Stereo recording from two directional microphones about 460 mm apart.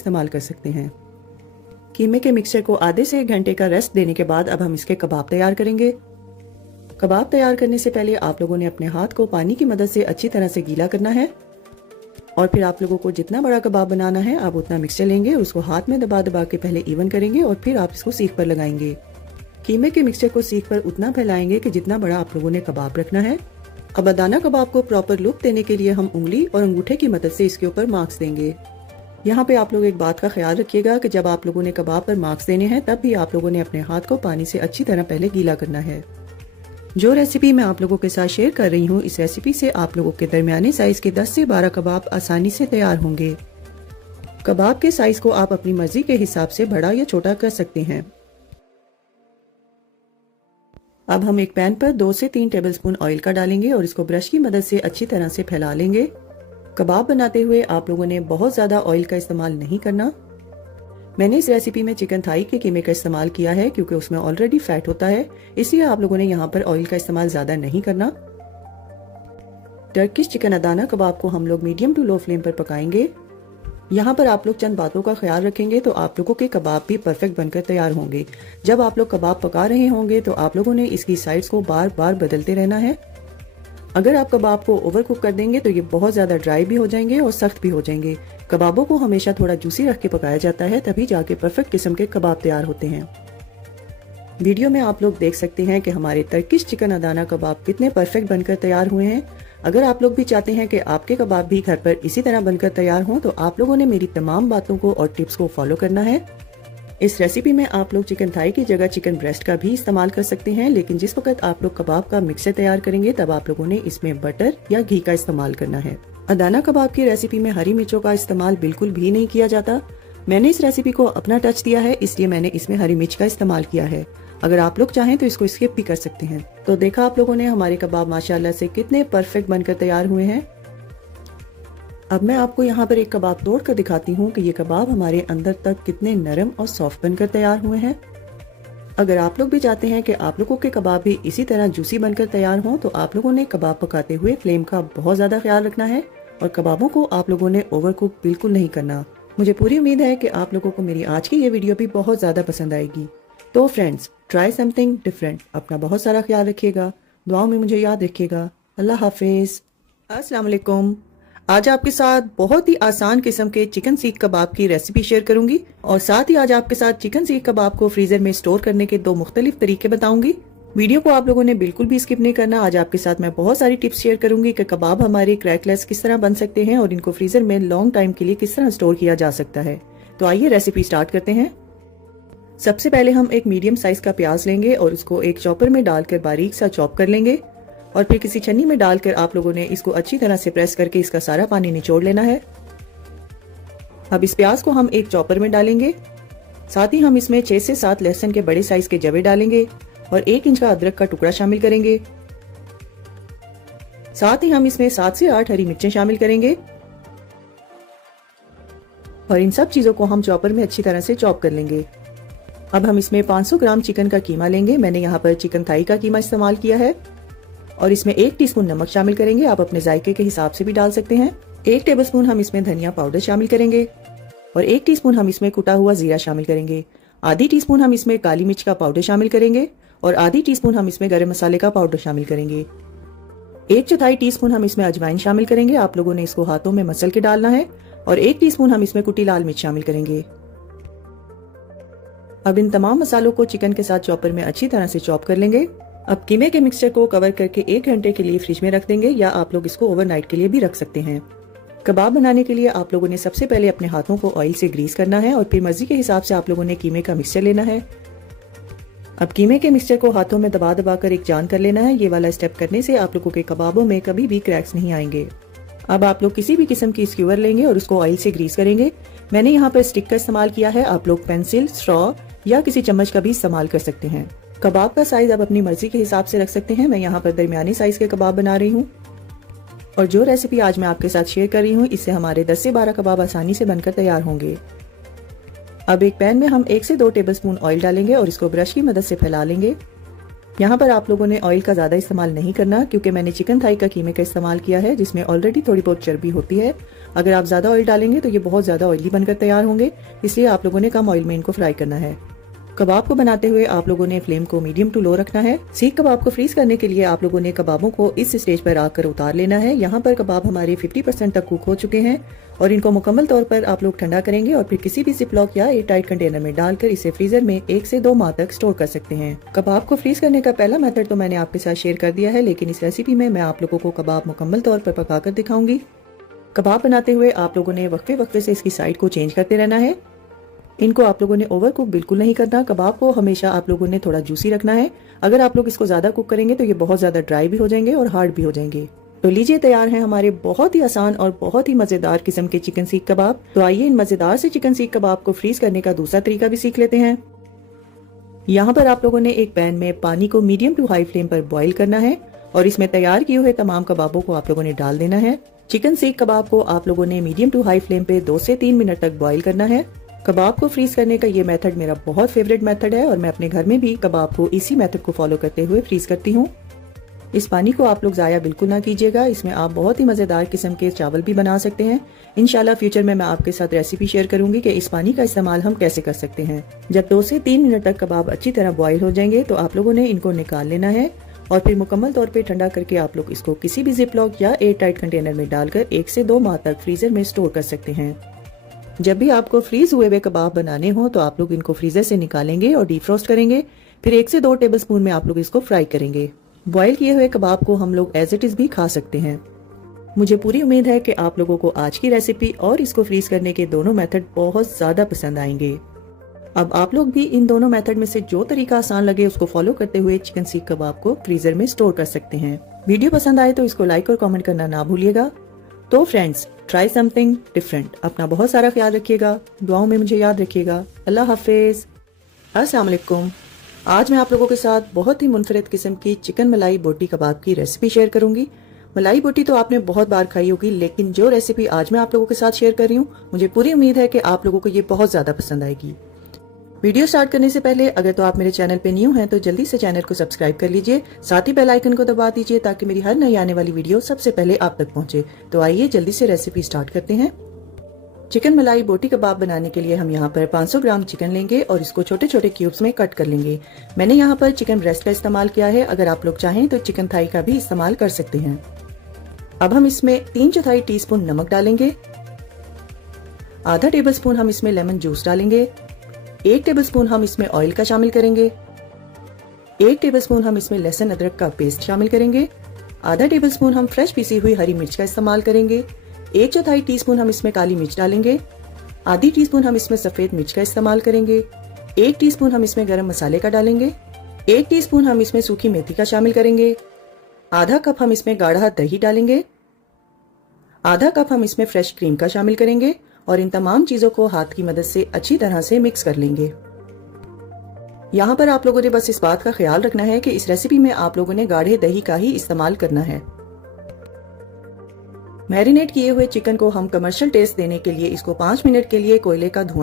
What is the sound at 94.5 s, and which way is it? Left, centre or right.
Speech, left.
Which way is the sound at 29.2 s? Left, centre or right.
Left.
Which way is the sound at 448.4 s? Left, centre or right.
Left.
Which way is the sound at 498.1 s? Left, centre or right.
Left.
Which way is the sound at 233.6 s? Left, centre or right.
Left.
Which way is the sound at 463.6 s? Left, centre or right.
Left.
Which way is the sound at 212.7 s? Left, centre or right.
Left.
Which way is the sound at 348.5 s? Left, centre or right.
Left.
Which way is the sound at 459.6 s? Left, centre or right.
Left.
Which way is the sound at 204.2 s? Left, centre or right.
Left.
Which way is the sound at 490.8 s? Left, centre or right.
Left.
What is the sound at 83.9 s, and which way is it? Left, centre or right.
A woman's voice, left.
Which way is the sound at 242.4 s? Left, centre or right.
Left.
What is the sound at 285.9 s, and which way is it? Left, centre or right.
Speech, left.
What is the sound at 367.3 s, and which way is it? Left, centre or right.
Speech, left.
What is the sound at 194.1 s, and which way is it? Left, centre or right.
Speech, left.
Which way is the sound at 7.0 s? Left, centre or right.
Left.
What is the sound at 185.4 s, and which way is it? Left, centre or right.
Speech, left.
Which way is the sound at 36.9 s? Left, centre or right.
Left.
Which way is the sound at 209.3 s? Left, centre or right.
Left.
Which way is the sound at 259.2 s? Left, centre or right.
Left.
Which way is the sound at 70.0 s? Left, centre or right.
Left.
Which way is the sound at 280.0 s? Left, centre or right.
Left.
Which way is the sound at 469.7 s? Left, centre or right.
Left.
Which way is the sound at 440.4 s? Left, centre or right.
Left.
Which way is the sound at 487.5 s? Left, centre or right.
Left.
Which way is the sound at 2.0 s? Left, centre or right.
Left.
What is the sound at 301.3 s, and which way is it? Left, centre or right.
Speech, left.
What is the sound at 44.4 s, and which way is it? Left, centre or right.
Speech, left.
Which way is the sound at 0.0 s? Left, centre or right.
Left.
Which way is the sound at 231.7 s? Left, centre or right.
Left.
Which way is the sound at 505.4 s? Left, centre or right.
Left.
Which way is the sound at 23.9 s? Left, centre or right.
Left.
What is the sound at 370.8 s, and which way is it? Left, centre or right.
Speech, left.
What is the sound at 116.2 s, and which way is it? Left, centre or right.
Speech, left.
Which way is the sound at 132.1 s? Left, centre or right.
Left.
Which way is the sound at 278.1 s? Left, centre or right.
Left.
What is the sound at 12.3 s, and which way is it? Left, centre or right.
Speech, left.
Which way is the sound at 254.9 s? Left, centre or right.
Left.